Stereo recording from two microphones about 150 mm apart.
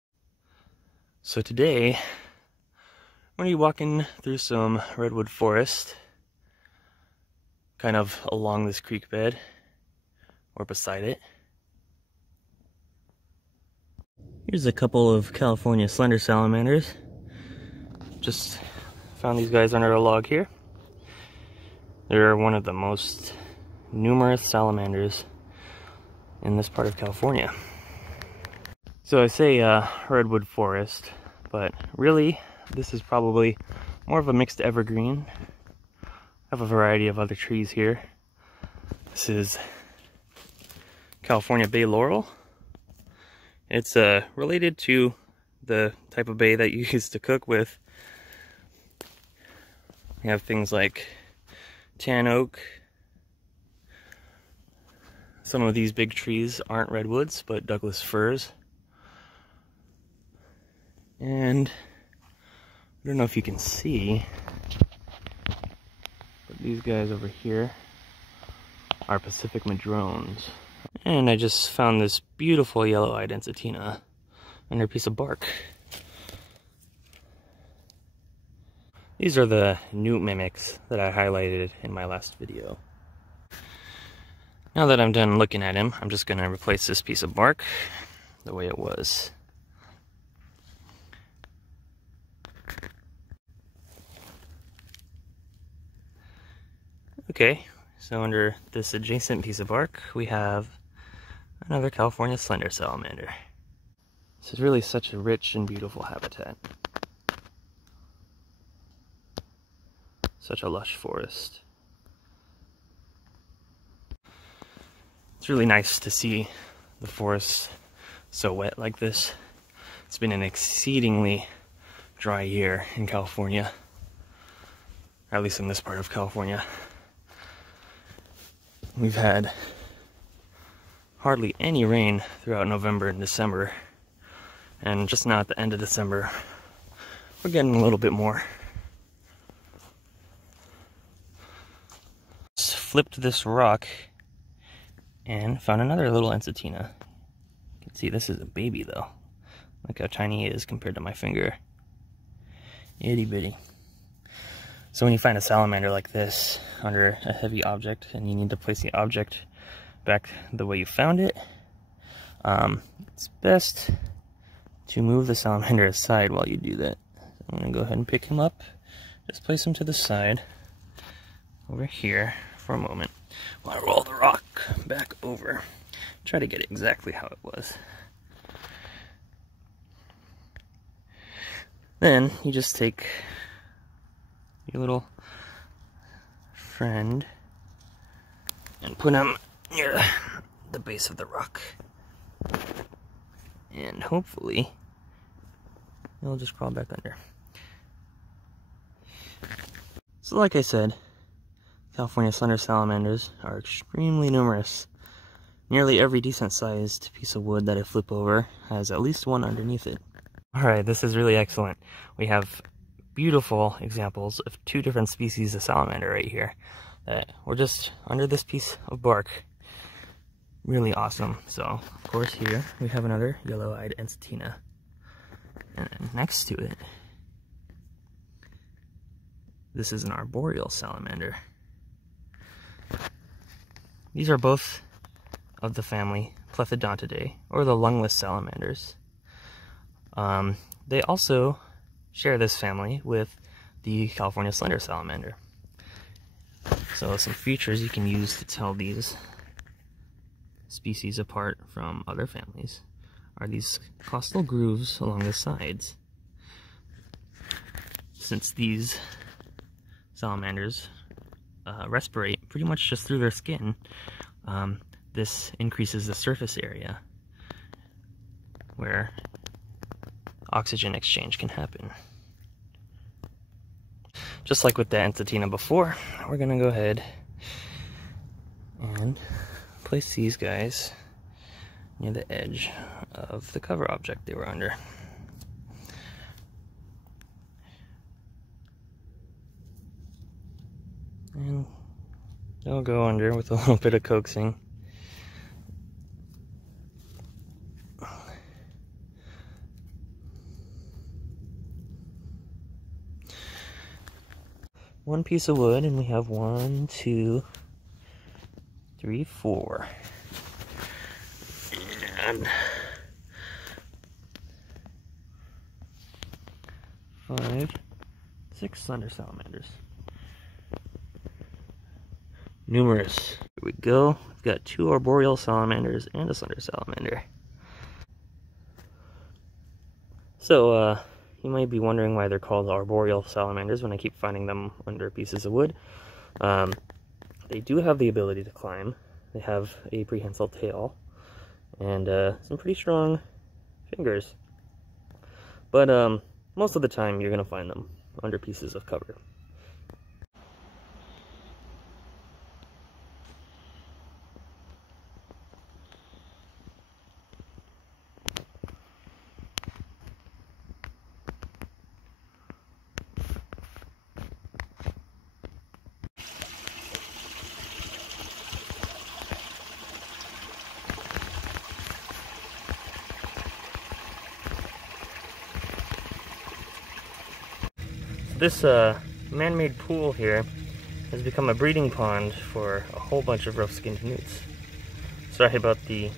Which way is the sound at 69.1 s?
10° left (ahead or behind).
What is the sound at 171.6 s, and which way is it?
Speech, centre (ahead or behind).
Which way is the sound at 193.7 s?
5° right (ahead or behind).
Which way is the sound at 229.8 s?
15° right (ahead or behind).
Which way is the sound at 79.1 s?
10° right (ahead or behind).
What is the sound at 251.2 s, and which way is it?
Speech, 5° right (ahead or behind).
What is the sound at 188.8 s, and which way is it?
Speech, 25° right (ahead or behind).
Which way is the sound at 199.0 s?
10° right (ahead or behind).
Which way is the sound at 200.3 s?
20° right (ahead or behind).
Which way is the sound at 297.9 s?
Centre (ahead or behind).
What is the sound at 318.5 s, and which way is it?
Speech, 5° right (ahead or behind).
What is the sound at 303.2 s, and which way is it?
Snort, centre (ahead or behind).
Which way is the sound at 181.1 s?
10° right (ahead or behind).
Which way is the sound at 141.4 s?
5° right (ahead or behind).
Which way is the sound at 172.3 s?
15° right (ahead or behind).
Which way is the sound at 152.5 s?
5° right (ahead or behind).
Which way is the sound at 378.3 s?
5° right (ahead or behind).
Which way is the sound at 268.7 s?
5° right (ahead or behind).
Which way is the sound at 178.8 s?
10° right (ahead or behind).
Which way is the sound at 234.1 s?
10° right (ahead or behind).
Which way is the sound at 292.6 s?
5° right (ahead or behind).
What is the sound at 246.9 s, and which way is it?
Speech, 5° right (ahead or behind).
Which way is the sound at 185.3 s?
20° right (ahead or behind).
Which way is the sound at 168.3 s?
40° right (ahead or behind).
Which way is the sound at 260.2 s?
Centre (ahead or behind).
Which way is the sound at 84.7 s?
Centre (ahead or behind).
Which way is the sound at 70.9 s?
Centre (ahead or behind).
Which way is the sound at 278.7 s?
25° right (ahead or behind).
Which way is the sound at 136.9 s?
5° left (ahead or behind).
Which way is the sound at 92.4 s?
30° left (ahead or behind).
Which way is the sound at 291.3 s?
5° right (ahead or behind).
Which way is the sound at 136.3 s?
15° right (ahead or behind).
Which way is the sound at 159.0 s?
15° right (ahead or behind).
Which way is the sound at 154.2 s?
25° right (ahead or behind).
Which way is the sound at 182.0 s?
25° right (ahead or behind).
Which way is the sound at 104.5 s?
20° right (ahead or behind).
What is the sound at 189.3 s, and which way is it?
Speech, 10° right (ahead or behind).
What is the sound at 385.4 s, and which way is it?
Speech, 10° right (ahead or behind).